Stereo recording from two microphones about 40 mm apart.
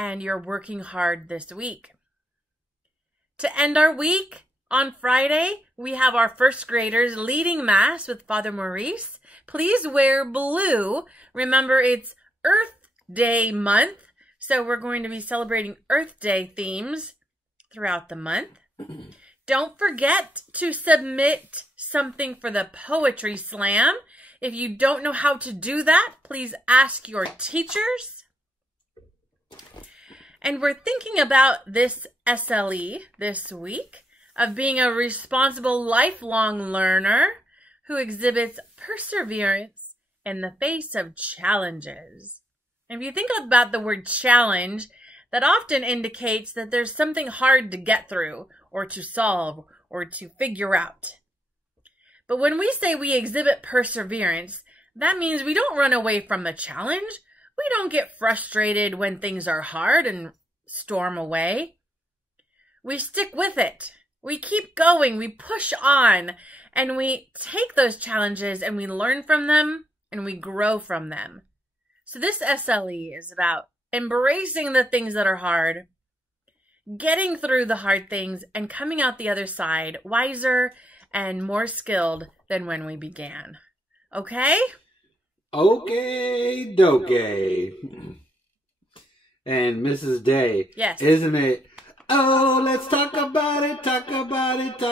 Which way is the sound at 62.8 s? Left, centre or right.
Right.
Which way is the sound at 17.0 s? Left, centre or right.
Right.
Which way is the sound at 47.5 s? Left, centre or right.
Right.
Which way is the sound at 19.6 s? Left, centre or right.
Right.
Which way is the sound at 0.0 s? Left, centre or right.
Right.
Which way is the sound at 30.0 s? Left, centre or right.
Centre.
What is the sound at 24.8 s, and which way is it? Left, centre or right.
A woman's voice, right.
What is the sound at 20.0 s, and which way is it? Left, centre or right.
A woman's voice, right.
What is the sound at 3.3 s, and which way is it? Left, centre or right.
A woman's voice, right.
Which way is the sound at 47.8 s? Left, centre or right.
Right.